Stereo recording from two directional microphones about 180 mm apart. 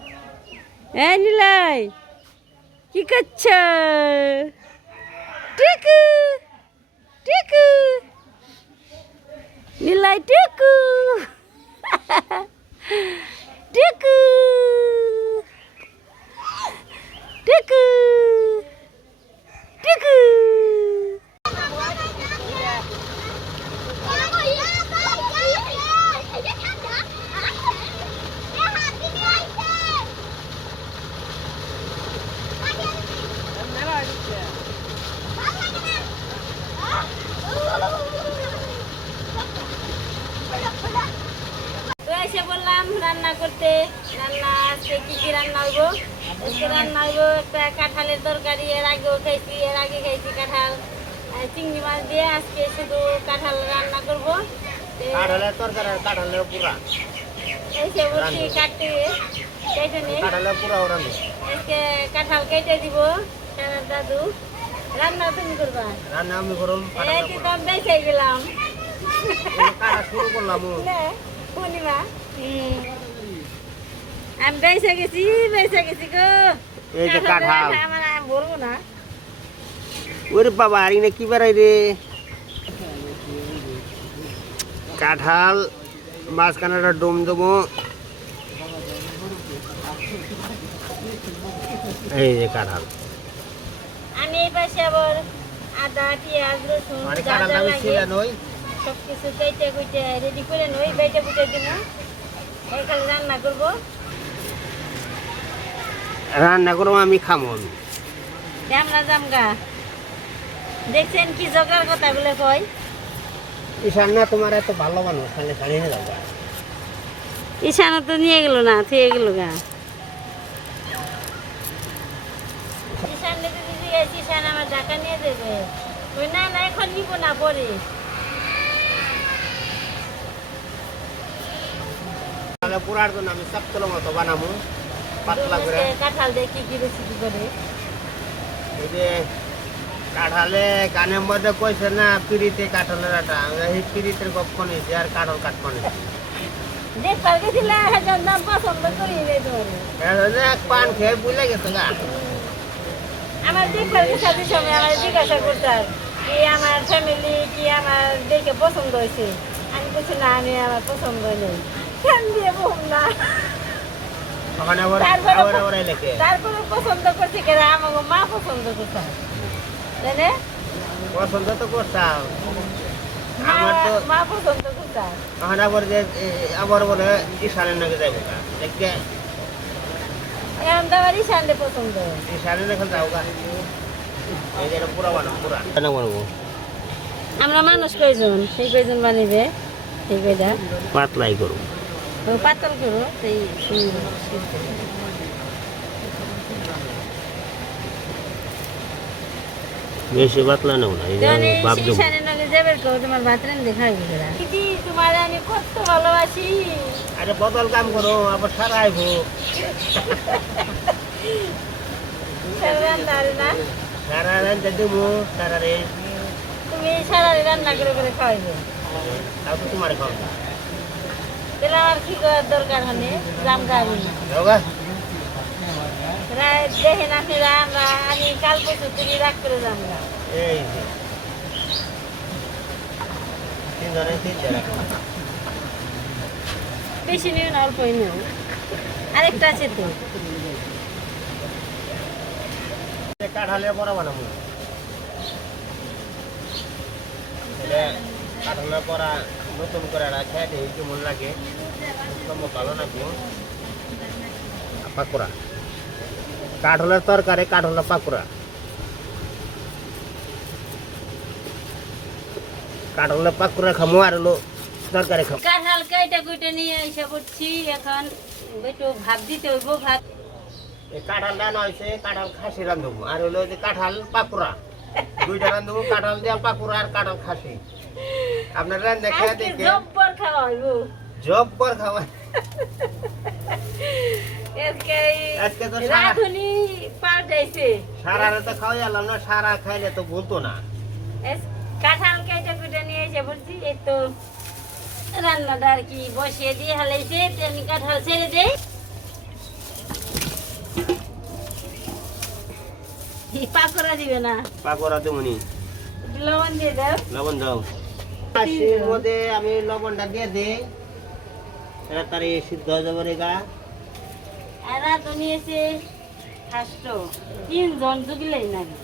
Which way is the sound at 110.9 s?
40° right (ahead or behind).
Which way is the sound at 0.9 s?
5° right (ahead or behind).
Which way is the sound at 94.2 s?
10° right (ahead or behind).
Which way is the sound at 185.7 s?
25° left (ahead or behind).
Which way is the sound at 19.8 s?
5° right (ahead or behind).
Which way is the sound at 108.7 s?
40° right (ahead or behind).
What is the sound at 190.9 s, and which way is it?
Speech, 10° right (ahead or behind).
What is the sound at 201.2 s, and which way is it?
Speech, 50° right (ahead or behind).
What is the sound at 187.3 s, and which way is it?
Speech, 30° right (ahead or behind).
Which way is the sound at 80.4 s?
5° right (ahead or behind).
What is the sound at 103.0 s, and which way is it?
Speech, 10° right (ahead or behind).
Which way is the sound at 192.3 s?
50° right (ahead or behind).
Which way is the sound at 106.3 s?
10° left (ahead or behind).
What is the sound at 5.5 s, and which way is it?
A woman's voice, 5° right (ahead or behind).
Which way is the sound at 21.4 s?
Centre (ahead or behind).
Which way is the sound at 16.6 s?
10° right (ahead or behind).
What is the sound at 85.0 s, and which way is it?
Speech, 15° right (ahead or behind).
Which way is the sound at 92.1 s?
15° right (ahead or behind).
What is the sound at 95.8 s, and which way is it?
Speech, 10° right (ahead or behind).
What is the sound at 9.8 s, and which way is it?
Speech, 10° right (ahead or behind).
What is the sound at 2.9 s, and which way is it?
Speech, 5° right (ahead or behind).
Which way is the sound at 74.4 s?
50° right (ahead or behind).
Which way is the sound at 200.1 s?
10° right (ahead or behind).